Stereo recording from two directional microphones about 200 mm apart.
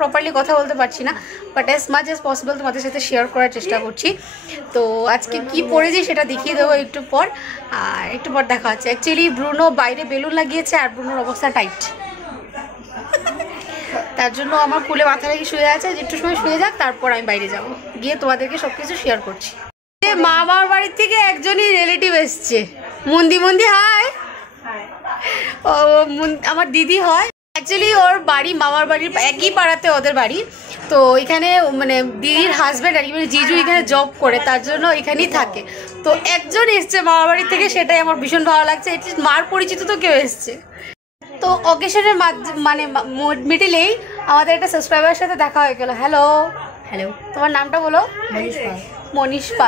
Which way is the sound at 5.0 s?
5° right (ahead or behind).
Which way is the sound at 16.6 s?
5° right (ahead or behind).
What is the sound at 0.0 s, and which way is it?
A woman's voice, centre (ahead or behind).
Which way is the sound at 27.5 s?
Centre (ahead or behind).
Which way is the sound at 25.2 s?
10° left (ahead or behind).